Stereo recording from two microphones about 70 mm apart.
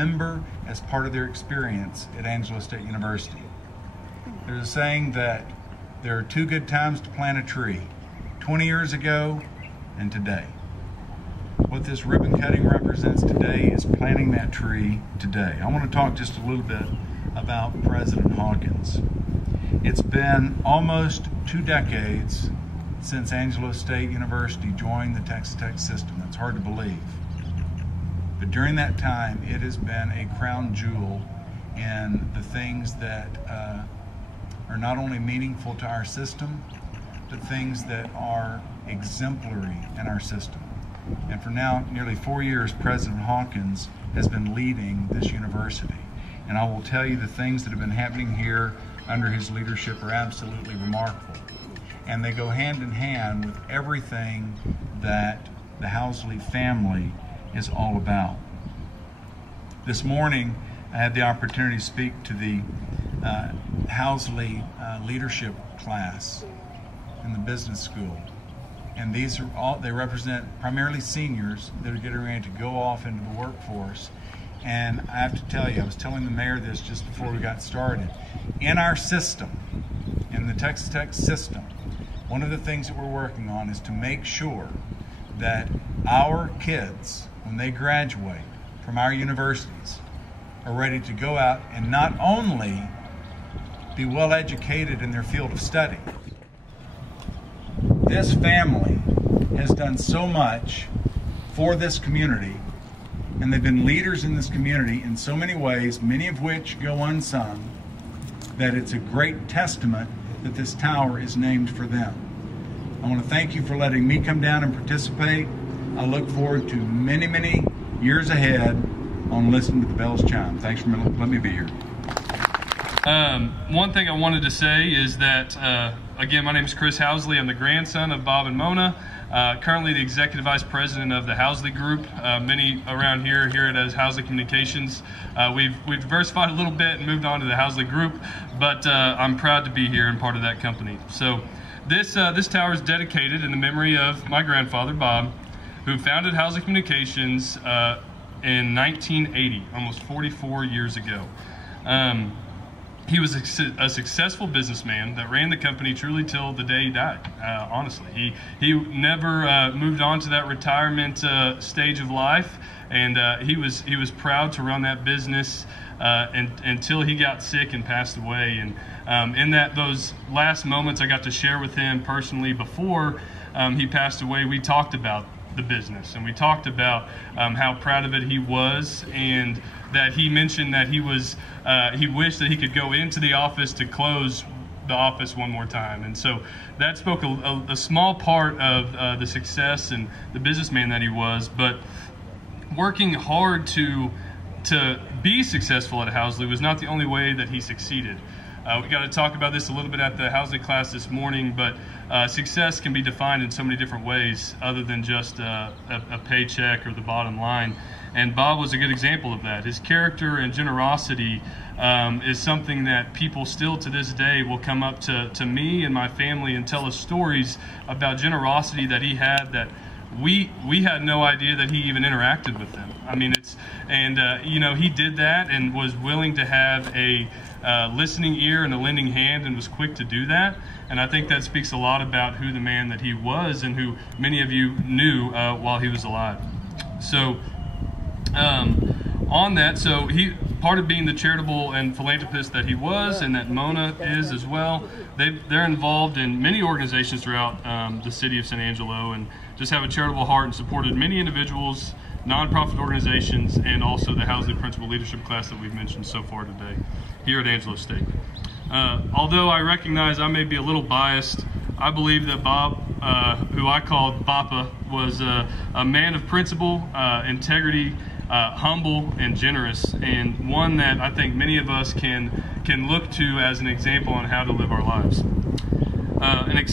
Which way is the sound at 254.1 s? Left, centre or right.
Centre.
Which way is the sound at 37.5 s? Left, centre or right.
Centre.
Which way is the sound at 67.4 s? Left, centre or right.
Centre.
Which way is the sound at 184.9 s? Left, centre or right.
Centre.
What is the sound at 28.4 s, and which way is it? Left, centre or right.
Speech, centre.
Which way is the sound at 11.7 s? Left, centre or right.
Centre.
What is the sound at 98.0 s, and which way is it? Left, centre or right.
A man's voice, centre.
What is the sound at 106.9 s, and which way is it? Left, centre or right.
Speech, left.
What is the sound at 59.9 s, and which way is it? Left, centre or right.
Speech, centre.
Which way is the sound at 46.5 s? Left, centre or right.
Centre.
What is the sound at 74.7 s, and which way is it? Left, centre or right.
A man's voice, centre.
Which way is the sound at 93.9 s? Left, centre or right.
Centre.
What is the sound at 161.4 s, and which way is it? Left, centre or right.
Speech, centre.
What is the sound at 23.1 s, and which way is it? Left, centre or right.
Speech, centre.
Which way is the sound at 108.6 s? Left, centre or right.
Centre.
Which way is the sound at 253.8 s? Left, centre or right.
Centre.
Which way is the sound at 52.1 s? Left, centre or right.
Centre.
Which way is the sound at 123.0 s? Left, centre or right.
Centre.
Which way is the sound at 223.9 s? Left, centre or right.
Centre.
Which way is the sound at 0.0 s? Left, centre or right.
Centre.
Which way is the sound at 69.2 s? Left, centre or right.
Centre.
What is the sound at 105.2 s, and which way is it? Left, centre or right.
A man's voice, centre.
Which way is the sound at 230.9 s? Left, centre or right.
Centre.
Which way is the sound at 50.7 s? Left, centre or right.
Right.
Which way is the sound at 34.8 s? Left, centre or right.
Centre.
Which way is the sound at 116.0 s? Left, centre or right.
Centre.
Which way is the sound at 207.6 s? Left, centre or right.
Centre.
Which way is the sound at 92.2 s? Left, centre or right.
Centre.